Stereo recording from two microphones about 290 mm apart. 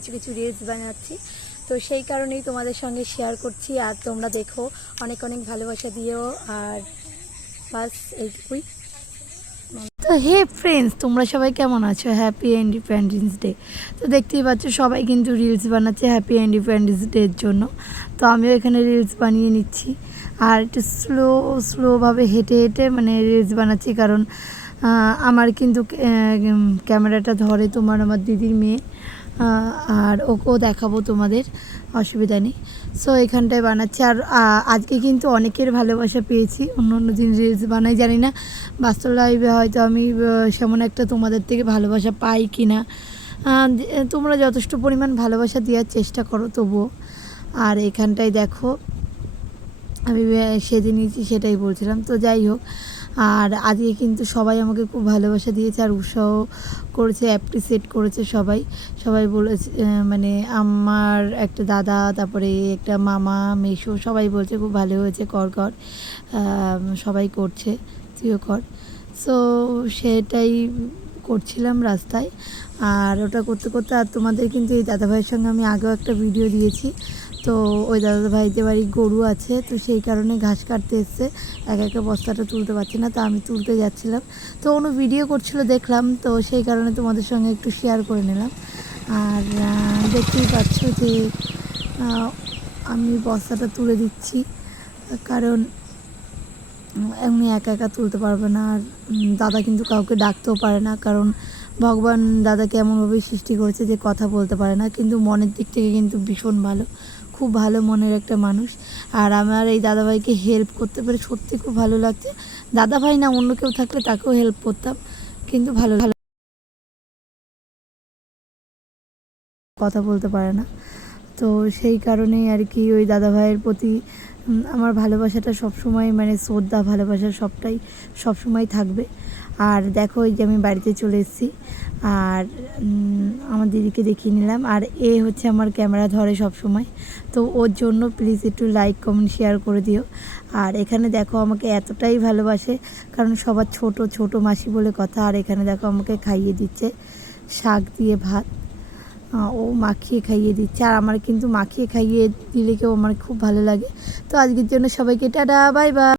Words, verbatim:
কিছু কিছু রিলস বানাচ্ছি, তো সেই কারণেই তোমাদের সঙ্গে শেয়ার করছি। আর তোমরা দেখো, অনেক অনেক ভালোবাসা দিও। আর বাস এইটুকুই। তো হে ফ্রেন্ডস, তোমরা সবাই কেমন আছো? Happy independence day. তো দেখতেই পাচ্ছ সবাই কিন্তু রিলস বানাচ্ছে হ্যাপি ইন্ডিপেন্ডেন্স ডের জন্য। তো আমিও এখানে রিলস বানিয়ে নিচ্ছি আর একটু স্লো স্লোভাবে হেঁটে হেঁটে মানে রিলস বানাচ্ছি, কারণ আমার কিন্তু ক্যামেরাটা ধরে তোমার আমার দিদির মেয়ে, আর ওকেও দেখাবো তোমাদের, অসুবিধা নেই। সো এখানটায় বানাচ্ছি। আর আজকে কিন্তু অনেকের ভালোবাসা পেয়েছি। অন্য অন্য দিন রিলস বানাই, জানি না বাস্তব লাইভে হয়তো আমি সেমন একটা তোমাদের থেকে ভালোবাসা পাই কি না। তোমরা যথেষ্ট পরিমাণ ভালোবাসা দেওয়ার চেষ্টা করো তবুও। আর এখানটায় দেখো আমি সেজে নিয়েছি, সেটাই বলছিলাম। তো যাই হোক, আর আজকে কিন্তু সবাই আমাকে খুব ভালোবাসা দিয়েছে আর উৎসাহ করেছে, অ্যাপ্রিসিয়েট করেছে সবাই সবাই বলেছে, মানে আমার একটা দাদা, তারপরে একটা মামা, মেশো, সবাই বলছে খুব ভালো হয়েছে, কর কর, সবাই করছে, তুইও কর। সো সেটাই করছিলাম রাস্তায়। আর ওটা করতে করতে আর তোমাদের কিন্তু এই দাদাভাইয়ের সঙ্গে আমি আগেও একটা ভিডিও দিয়েছি। তো ওই দাদা ভাইদের বাড়ি গরু আছে, তো সেই কারণে ঘাস কাটতে এসছে, একা একা বস্তাটা তুলতে পারছে না, তো আমি তুলতে যাচ্ছিলাম। তো কোনো ভিডিও করছিল দেখলাম, তো সেই কারণে তোমাদের সঙ্গে একটু শেয়ার করে নিলাম। আর দেখতেই পাচ্ছ যে আমি বস্তাটা তুলে দিচ্ছি, কারণ এমনি একা একা তুলতে পারবে না। আর দাদা কিন্তু কাউকে ডাকতেও পারে না, কারণ ভগবান দাদাকে এমনভাবেই সৃষ্টি করেছে যে কথা বলতে পারে না, কিন্তু মনের দিক থেকে কিন্তু ভীষণ ভালো, খুব ভালো মনের একটা মানুষ। আর আমার এই দাদাভাইকে হেল্প করতে পেরে সত্যি খুব ভালো লাগছে। দাদাভাই না, অন্য কেউ থাকলে তাকেও হেল্প করতাম, কিন্তু ভালো ভালো কথা বলতে পারে না। তো সেই কারণেই আর কি ওই দাদাভাইয়ের প্রতি আমার ভালোবাসাটা সবসময়, মানে শ্রদ্ধা, ভালোবাসা সবটাই সবসময় থাকবে। আর দেখো এই যে আমি বাড়িতে চলে এসেছি, আর আমার দিদিকে দেখিয়ে নিলাম। আর এ হচ্ছে আমার ক্যামেরা ধরে সব সময়, তো ওর জন্য প্লিজ একটু লাইক কমেন্ট শেয়ার করে দিও। আর এখানে দেখো আমাকে এতটাই ভালোবাসে, কারণ সবার ছোট ছোট মাসি বলে কথা। আর এখানে দেখো আমাকে খাইয়ে দিচ্ছে শাক দিয়ে ভাত, ও মাখিয়ে খাইয়ে দিচ্ছে। আর আমার কিন্তু মাখিয়ে খাইয়ে দিলে কেউ আমার খুব ভালো লাগে। তো আজকের জন্য সবাইকে টাটা, বাই বাই।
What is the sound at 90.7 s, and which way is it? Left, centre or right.
Speech, centre.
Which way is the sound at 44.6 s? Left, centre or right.
Centre.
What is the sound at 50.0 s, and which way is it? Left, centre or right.
Speech, centre.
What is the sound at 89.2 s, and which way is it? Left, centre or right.
Vehicle, centre.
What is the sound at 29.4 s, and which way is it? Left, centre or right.
A woman's voice, centre.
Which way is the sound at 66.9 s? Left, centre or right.
Centre.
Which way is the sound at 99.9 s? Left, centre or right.
Centre.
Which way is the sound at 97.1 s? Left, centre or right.
Centre.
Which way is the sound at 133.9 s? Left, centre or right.
Centre.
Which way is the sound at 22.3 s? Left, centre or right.
Centre.